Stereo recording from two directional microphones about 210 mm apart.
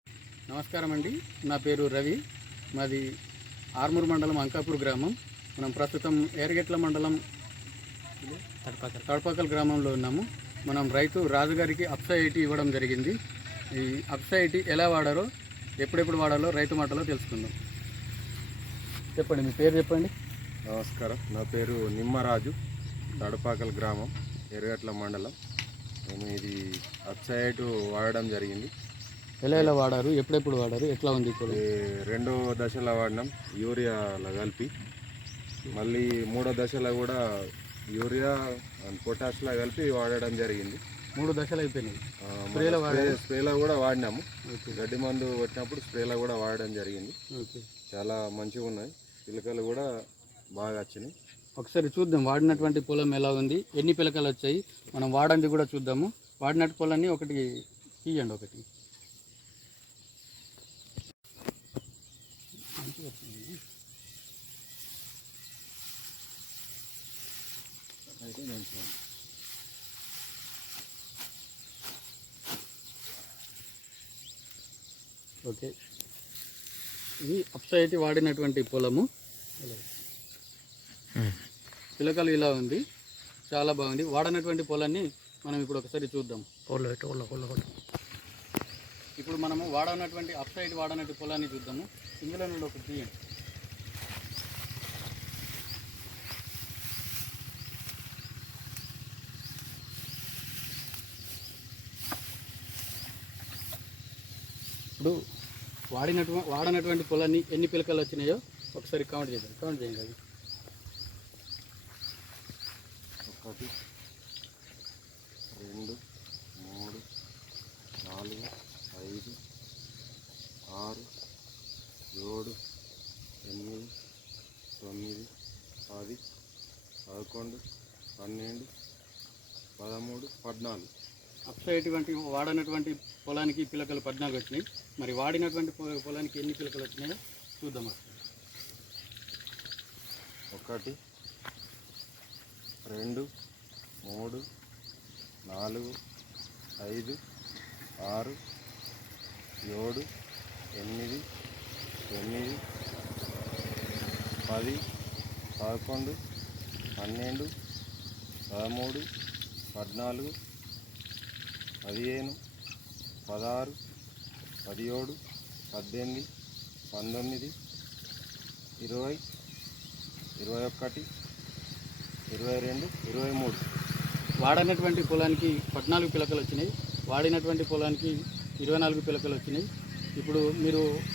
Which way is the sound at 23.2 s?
10° right (ahead or behind).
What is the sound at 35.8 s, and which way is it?
Speech, 10° right (ahead or behind).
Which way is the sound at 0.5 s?
20° right (ahead or behind).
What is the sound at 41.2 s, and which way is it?
Speech, centre (ahead or behind).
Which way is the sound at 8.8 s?
15° right (ahead or behind).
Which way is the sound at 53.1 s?
Centre (ahead or behind).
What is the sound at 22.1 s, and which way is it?
Speech, 15° right (ahead or behind).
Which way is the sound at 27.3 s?
15° right (ahead or behind).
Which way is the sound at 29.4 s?
15° left (ahead or behind).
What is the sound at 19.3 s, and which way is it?
Speech, 10° left (ahead or behind).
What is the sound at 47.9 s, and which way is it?
Speech, 10° right (ahead or behind).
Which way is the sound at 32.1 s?
15° right (ahead or behind).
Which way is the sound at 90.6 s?
10° right (ahead or behind).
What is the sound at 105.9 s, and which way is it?
Speech, 10° right (ahead or behind).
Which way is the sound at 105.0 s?
35° right (ahead or behind).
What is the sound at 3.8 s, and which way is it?
Speech, 15° right (ahead or behind).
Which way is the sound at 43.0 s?
15° right (ahead or behind).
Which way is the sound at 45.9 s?
10° right (ahead or behind).